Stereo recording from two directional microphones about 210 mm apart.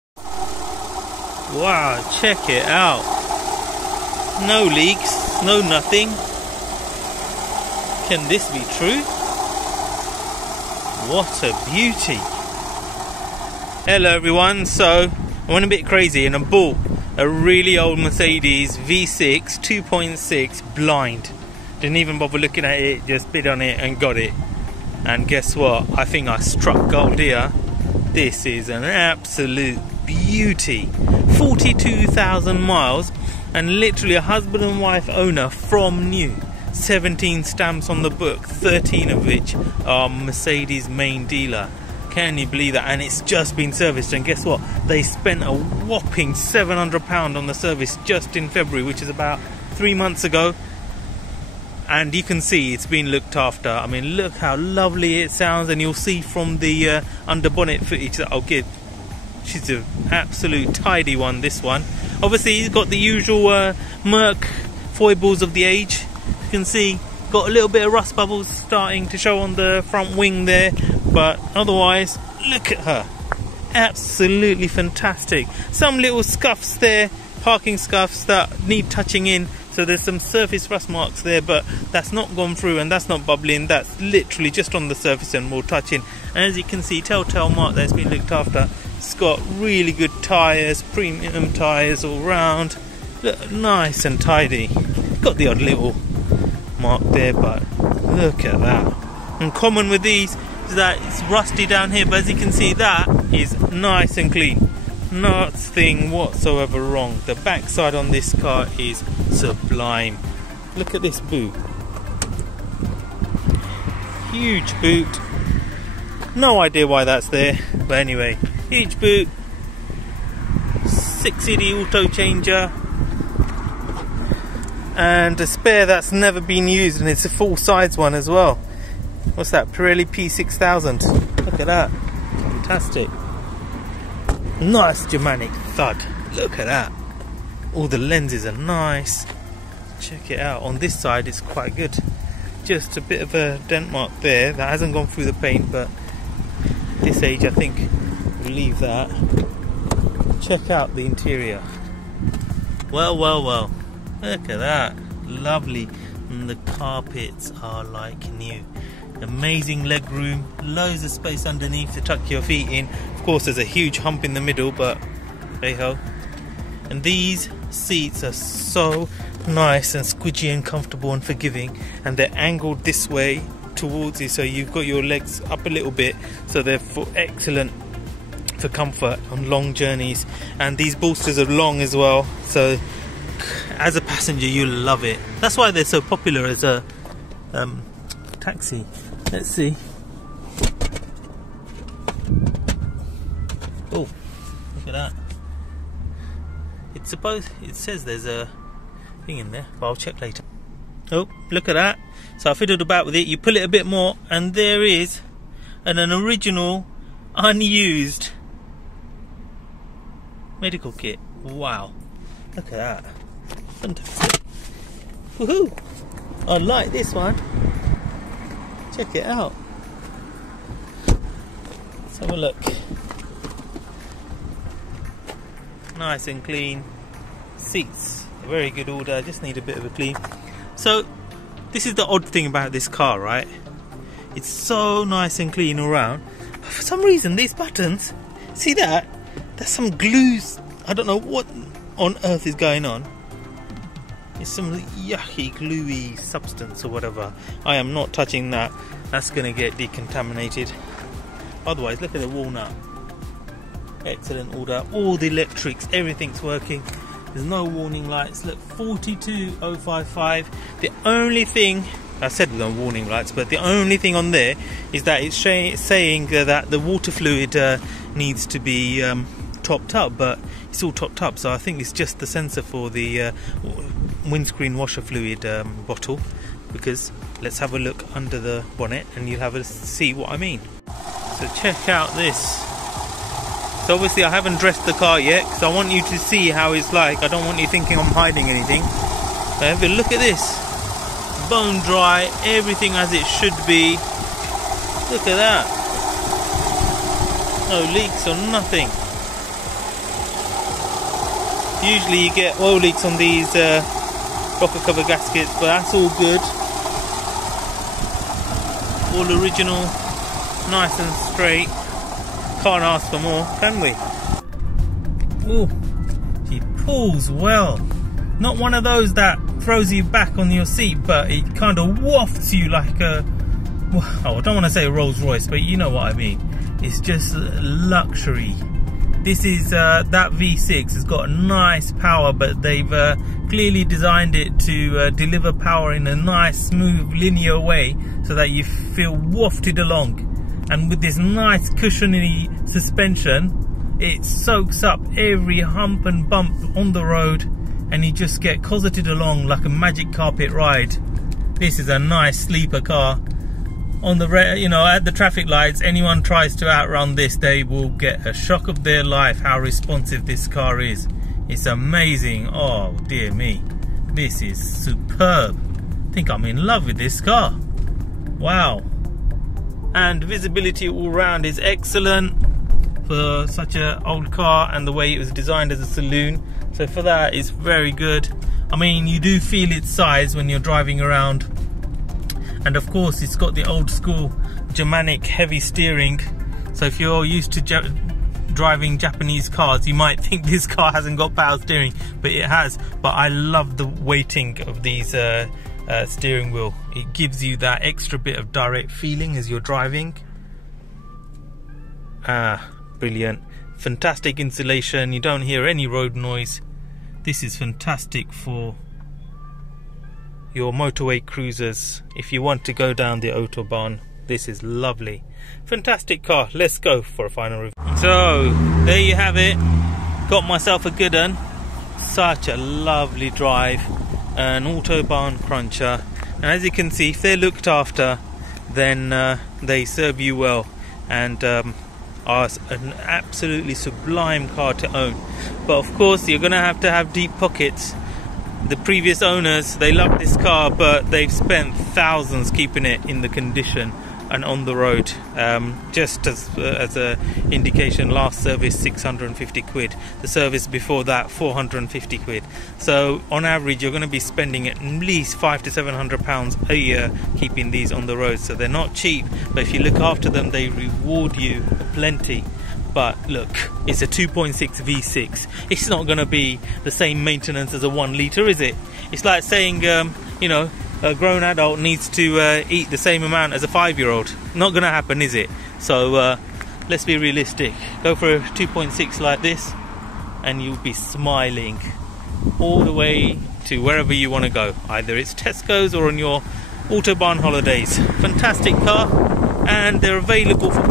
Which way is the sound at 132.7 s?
15° left (ahead or behind).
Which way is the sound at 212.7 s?
25° left (ahead or behind).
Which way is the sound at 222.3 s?
25° left (ahead or behind).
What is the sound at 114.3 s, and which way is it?
Speech, 35° right (ahead or behind).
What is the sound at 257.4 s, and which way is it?
Speech, 15° left (ahead or behind).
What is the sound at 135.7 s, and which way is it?
Speech, 5° right (ahead or behind).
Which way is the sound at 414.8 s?
Centre (ahead or behind).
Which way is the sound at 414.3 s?
20° right (ahead or behind).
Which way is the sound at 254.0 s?
15° left (ahead or behind).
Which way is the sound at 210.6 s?
5° right (ahead or behind).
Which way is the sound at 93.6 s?
5° left (ahead or behind).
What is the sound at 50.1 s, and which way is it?
Speech, centre (ahead or behind).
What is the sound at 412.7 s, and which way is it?
Speech, 30° right (ahead or behind).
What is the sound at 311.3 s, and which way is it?
Speech, 5° right (ahead or behind).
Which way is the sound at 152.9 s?
5° right (ahead or behind).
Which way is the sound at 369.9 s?
10° right (ahead or behind).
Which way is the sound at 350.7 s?
10° right (ahead or behind).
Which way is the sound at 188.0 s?
15° left (ahead or behind).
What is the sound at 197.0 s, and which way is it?
Speech, 5° left (ahead or behind).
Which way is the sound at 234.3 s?
Centre (ahead or behind).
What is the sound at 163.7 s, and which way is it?
Speech, centre (ahead or behind).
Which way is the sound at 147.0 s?
5° right (ahead or behind).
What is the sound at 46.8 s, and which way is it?
Speech, centre (ahead or behind).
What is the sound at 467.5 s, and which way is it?
Speech, 5° left (ahead or behind).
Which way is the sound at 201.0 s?
5° right (ahead or behind).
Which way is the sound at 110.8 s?
20° left (ahead or behind).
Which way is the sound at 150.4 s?
20° left (ahead or behind).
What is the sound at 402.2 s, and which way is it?
Speech, 5° right (ahead or behind).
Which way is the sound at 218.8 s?
20° left (ahead or behind).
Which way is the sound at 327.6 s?
10° right (ahead or behind).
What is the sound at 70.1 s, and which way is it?
Speech, centre (ahead or behind).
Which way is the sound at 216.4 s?
20° left (ahead or behind).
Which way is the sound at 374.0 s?
10° right (ahead or behind).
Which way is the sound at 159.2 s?
5° left (ahead or behind).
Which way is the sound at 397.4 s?
10° right (ahead or behind).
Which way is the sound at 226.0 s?
5° left (ahead or behind).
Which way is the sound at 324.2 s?
10° right (ahead or behind).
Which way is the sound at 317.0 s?
5° right (ahead or behind).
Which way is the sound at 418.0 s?
5° right (ahead or behind).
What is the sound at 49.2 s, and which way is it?
Speech, 10° right (ahead or behind).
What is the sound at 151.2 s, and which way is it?
Speech, 5° left (ahead or behind).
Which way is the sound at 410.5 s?
10° right (ahead or behind).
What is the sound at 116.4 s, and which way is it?
Speech, 10° right (ahead or behind).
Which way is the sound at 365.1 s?
10° right (ahead or behind).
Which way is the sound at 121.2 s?
5° right (ahead or behind).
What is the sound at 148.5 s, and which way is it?
Speech, 40° left (ahead or behind).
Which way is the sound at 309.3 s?
Centre (ahead or behind).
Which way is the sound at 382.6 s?
5° right (ahead or behind).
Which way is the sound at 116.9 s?
5° right (ahead or behind).